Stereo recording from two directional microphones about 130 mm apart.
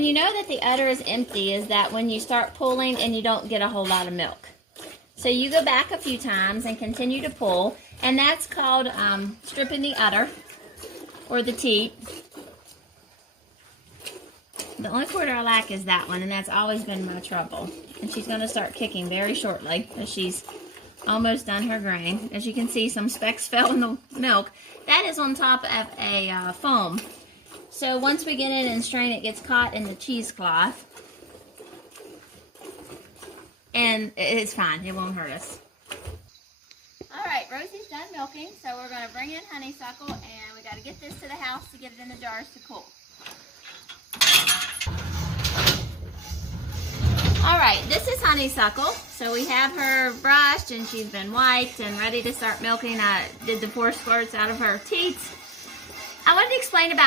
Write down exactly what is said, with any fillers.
You know that the udder is empty is that when you start pulling and you don't get a whole lot of milk. So you go back a few times and continue to pull, and that's called um, stripping the udder or the teat. The only quarter I like is that one, and that's always been my trouble. And she's going to start kicking very shortly because she's almost done her grain. As you can see, some specks fell in the milk. That is on top of a uh, foam. So once we get in and strain, it gets caught in the cheesecloth. And it's fine. It won't hurt us. All right, Rosie's done milking, so we're going to bring in honeysuckle, and we got to get this to the house to get it in the jars to cool. All right, this is honeysuckle. So we have her brushed, and she's been wiped and ready to start milking. I did the four squirts out of her teats. I wanted to explain about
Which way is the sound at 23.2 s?
60° left (ahead or behind).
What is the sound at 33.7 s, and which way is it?
A woman's voice, 70° left (ahead or behind).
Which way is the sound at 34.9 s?
60° left (ahead or behind).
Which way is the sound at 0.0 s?
70° left (ahead or behind).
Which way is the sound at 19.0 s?
70° left (ahead or behind).